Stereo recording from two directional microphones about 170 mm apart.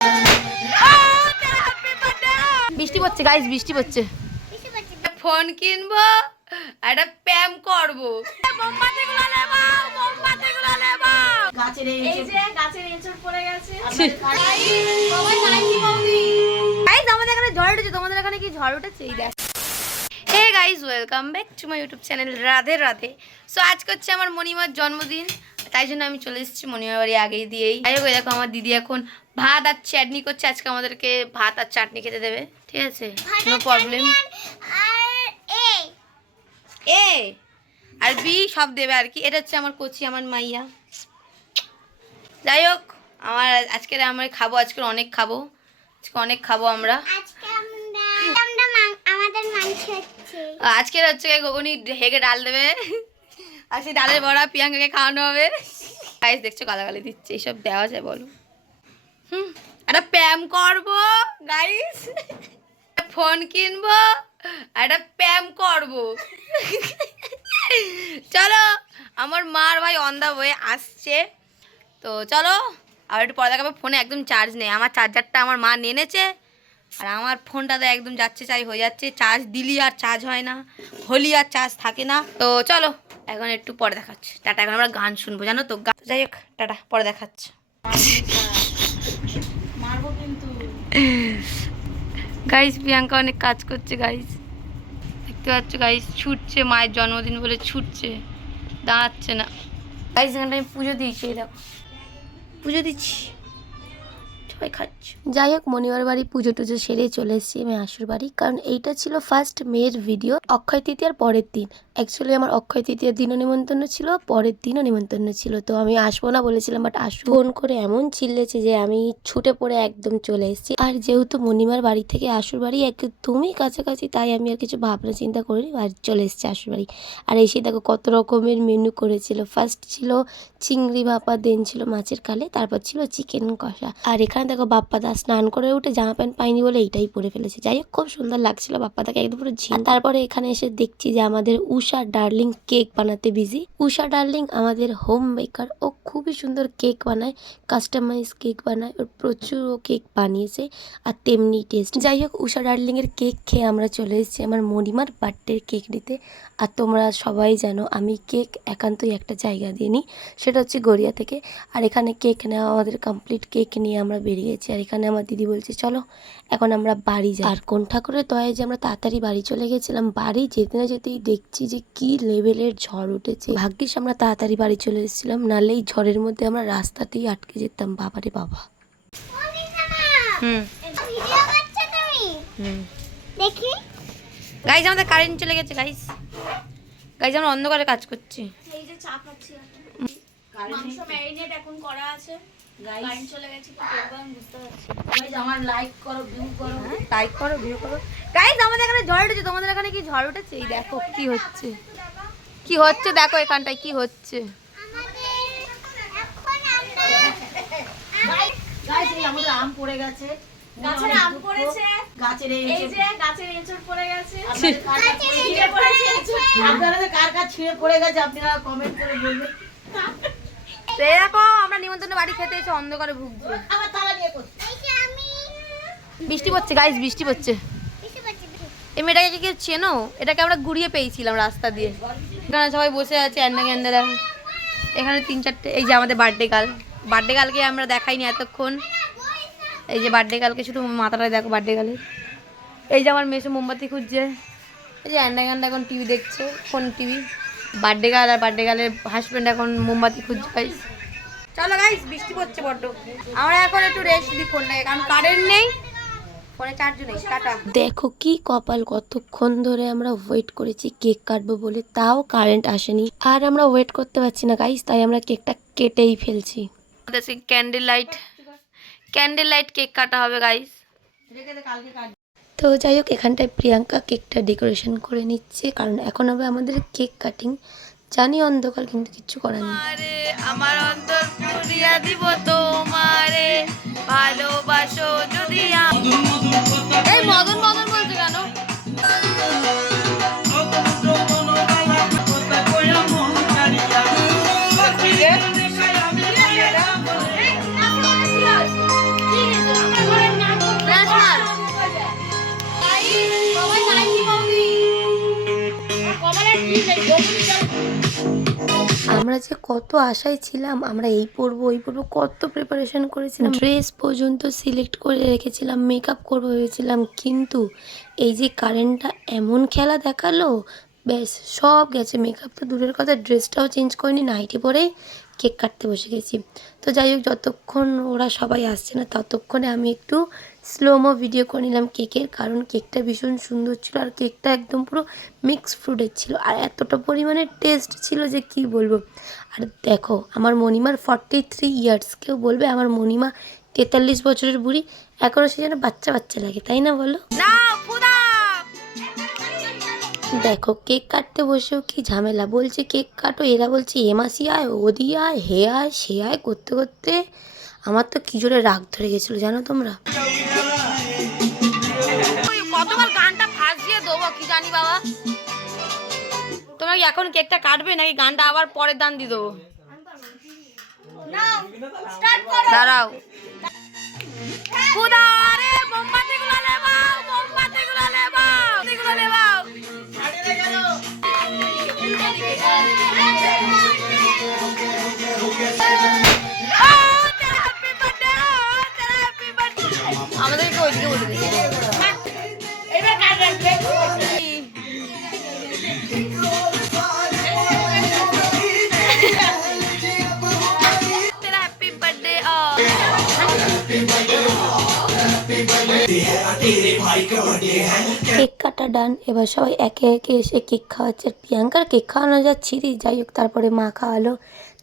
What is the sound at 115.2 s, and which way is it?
A woman's voice, 30° right (ahead or behind).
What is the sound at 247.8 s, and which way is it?
Speech, 5° right (ahead or behind).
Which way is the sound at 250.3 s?
5° right (ahead or behind).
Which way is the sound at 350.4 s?
30° right (ahead or behind).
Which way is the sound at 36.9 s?
25° right (ahead or behind).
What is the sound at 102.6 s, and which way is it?
A woman's voice, 15° right (ahead or behind).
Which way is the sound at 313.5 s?
35° right (ahead or behind).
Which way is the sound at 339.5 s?
30° right (ahead or behind).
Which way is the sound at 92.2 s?
10° left (ahead or behind).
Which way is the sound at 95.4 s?
5° right (ahead or behind).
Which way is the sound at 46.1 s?
10° right (ahead or behind).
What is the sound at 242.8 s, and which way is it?
A woman's voice, 10° left (ahead or behind).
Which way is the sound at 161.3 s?
20° right (ahead or behind).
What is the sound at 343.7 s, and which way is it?
Speech, 25° right (ahead or behind).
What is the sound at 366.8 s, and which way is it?
A woman's voice, 30° left (ahead or behind).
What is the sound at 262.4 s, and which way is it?
Speech, 40° right (ahead or behind).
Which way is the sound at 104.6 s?
15° right (ahead or behind).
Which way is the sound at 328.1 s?
30° right (ahead or behind).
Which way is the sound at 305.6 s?
50° right (ahead or behind).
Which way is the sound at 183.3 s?
40° left (ahead or behind).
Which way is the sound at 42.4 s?
5° left (ahead or behind).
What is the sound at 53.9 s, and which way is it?
Speech, 10° left (ahead or behind).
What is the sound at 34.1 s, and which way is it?
Baby cry, 25° left (ahead or behind).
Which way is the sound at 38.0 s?
5° left (ahead or behind).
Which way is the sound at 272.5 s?
35° right (ahead or behind).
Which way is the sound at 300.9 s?
25° left (ahead or behind).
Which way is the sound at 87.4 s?
10° left (ahead or behind).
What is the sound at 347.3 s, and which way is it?
Music, 10° left (ahead or behind).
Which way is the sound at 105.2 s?
25° right (ahead or behind).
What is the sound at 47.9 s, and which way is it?
Child singing, 30° right (ahead or behind).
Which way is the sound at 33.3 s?
30° left (ahead or behind).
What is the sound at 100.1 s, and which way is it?
A woman's voice, 15° left (ahead or behind).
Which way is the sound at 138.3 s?
30° right (ahead or behind).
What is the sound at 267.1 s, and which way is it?
A woman's voice, 5° left (ahead or behind).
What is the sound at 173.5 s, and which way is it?
A woman's voice, 35° right (ahead or behind).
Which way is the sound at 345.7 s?
20° right (ahead or behind).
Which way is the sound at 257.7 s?
35° right (ahead or behind).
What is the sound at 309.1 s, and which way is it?
Speech, 25° right (ahead or behind).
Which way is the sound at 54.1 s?
Centre (ahead or behind).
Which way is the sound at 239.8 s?
Centre (ahead or behind).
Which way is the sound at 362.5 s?
15° left (ahead or behind).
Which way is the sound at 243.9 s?
10° right (ahead or behind).